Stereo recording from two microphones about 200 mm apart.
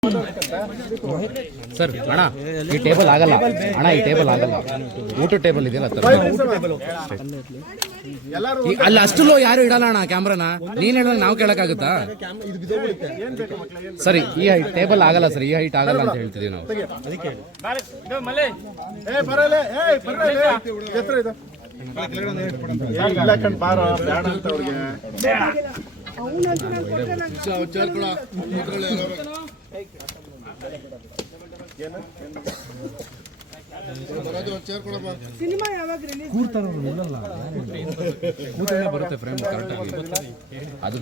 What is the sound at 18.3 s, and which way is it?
Speech, 5° left (ahead or behind).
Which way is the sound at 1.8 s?
70° right (ahead or behind).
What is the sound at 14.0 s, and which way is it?
A man's voice, 55° right (ahead or behind).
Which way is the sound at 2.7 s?
55° right (ahead or behind).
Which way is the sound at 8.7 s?
55° right (ahead or behind).